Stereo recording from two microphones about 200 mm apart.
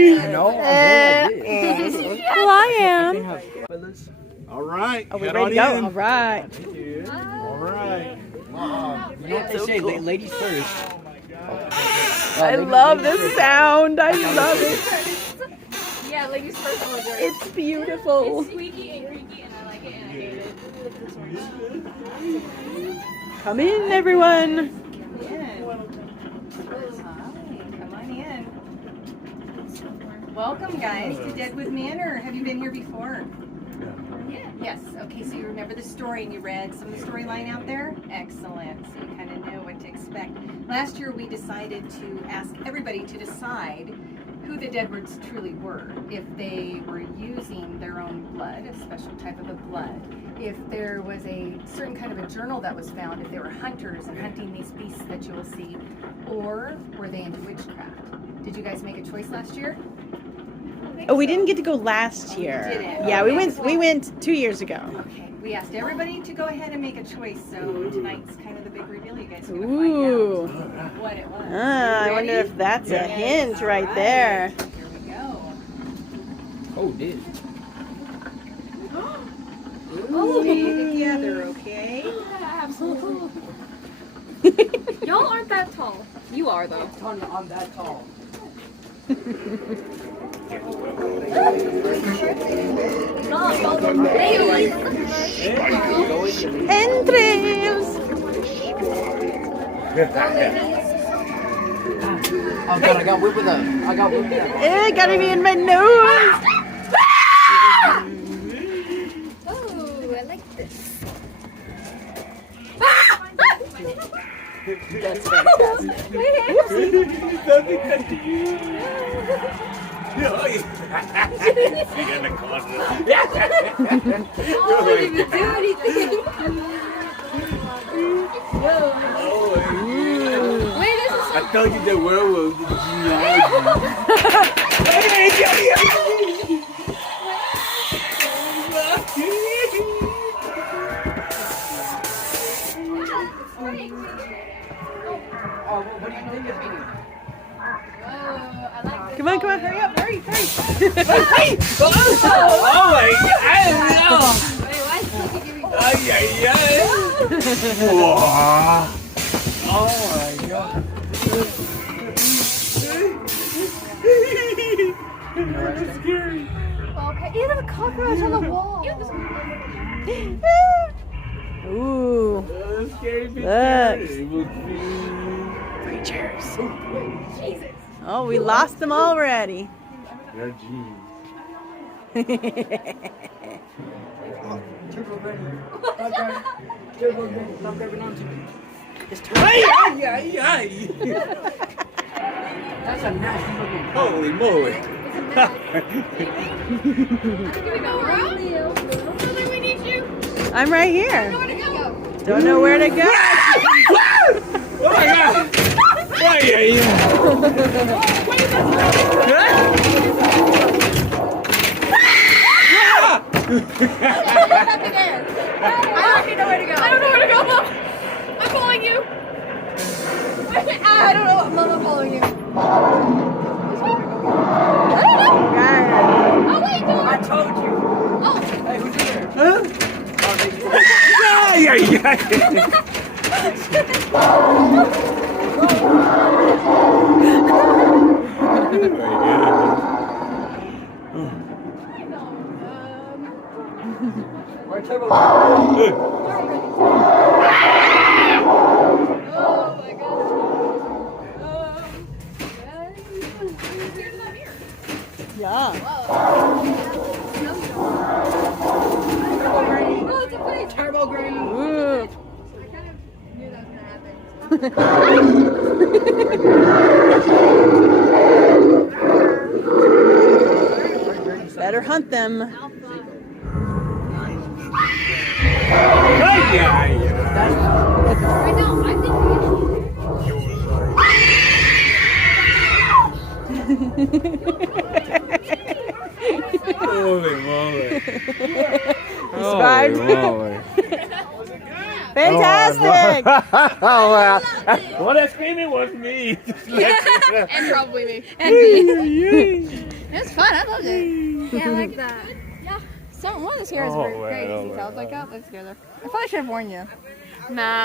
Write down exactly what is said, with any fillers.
No, well, I am. All right. Are we ready to go? In. All right. All right. Wow. You know what they so say, cool. Ladies first. Uh, I love this sound. I love it. Yeah, ladies first. It's beautiful. It's squeaky and creaky, and I like it, and I hate it. Come in, everyone. Welcome, guys, to Deadwood Manor. Have you been here before? Yeah. Yes. Okay, so you remember the story and you read some of the storyline out there? Excellent. So you kind of know what to expect. Last year we decided to ask everybody to decide who the Deadwoods truly were. If they were using their own blood, a special type of a blood. If there was a certain kind of a journal that was found, if they were hunters and hunting these beasts that you will see, or were they into witchcraft? Did you guys make a choice last year? Oh, we didn't get to go last year. Oh, didn't. Yeah, okay. we went. We went two years ago. Okay, we asked everybody to go ahead and make a choice. So tonight's kind of the big reveal. You guys are gonna Ooh. find out what it was. Ah, I wonder if that's yes. a hint right, right there. Here we go. Oh, it is. Oh, stay together, okay? Yeah, absolutely. Y'all aren't that tall. You are though. I'm that tall. Entres. Oh God, I got whipped with a. I got whipped with a. It got me in my nose. Oh, I like this. That's fantastic. Oh, I didn't even do anything. Wait, this is. I told you the werewolf. Come on, come on, hurry up, hurry, hurry. Hey! Oh, oh my God! Wait, why is Cookie giving me Ay, ay, ay! Oh my God! That's scary. Okay, ew, there's a cockroach on the wall. Ooh. Uh, scary pictures. Three chairs. Jesus. Oh, we lost them already. They're jeans. Turbo ready. Turbo ready. Stop grabbing onto me. Just turn. Ay, ay, ay, ay. That's a nasty looking. Holy moly. We need you. I'm right here. Don't know where to go. Oh my God. Yeah, yeah, yeah. I don't know where to go. I don't know where to go, Mom. I'm following you. I don't know, Mom. I'm following you. I don't know. Oh wait, no. I told you. Oh. Hey, who's here? Huh? Oh, yeah, yeah, yeah. Where's Turbo? Oh my God. Yeah. Oh, it's a fake Turbo Green. Ooh. I kind of knew that was gonna happen. Better hunt them. Hey, yeah, yeah. I know, I think Holy moly. Holy moly. Fantastic. Oh, wow. Well, that screaming was me. Yeah. And probably me. And me. It was fun. I loved it. Yeah, I like that. Yeah. Some one of the scares oh, were great. Oh, details. Like, oh, that's together. I probably should have warned you. Nah.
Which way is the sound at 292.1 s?
15° left (ahead or behind).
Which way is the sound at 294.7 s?
20° left (ahead or behind).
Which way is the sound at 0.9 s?
Centre (ahead or behind).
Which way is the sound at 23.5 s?
15° right (ahead or behind).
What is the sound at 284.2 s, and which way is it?
Speech, 10° right (ahead or behind).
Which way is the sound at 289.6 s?
20° left (ahead or behind).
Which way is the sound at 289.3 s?
Centre (ahead or behind).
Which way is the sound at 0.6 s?
10° right (ahead or behind).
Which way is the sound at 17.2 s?
10° right (ahead or behind).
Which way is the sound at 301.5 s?
50° left (ahead or behind).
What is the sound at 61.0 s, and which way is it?
A woman's voice, centre (ahead or behind).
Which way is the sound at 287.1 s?
30° left (ahead or behind).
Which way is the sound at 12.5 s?
5° left (ahead or behind).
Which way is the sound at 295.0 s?
30° left (ahead or behind).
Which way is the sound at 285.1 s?
Centre (ahead or behind).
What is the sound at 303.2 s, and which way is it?
Speech, 25° right (ahead or behind).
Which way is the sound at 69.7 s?
Centre (ahead or behind).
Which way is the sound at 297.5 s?
55° right (ahead or behind).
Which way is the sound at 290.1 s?
5° left (ahead or behind).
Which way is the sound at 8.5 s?
Centre (ahead or behind).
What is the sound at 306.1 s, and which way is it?
Speech, 5° right (ahead or behind).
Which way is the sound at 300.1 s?
50° right (ahead or behind).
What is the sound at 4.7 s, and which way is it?
Speech, centre (ahead or behind).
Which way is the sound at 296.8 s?
45° right (ahead or behind).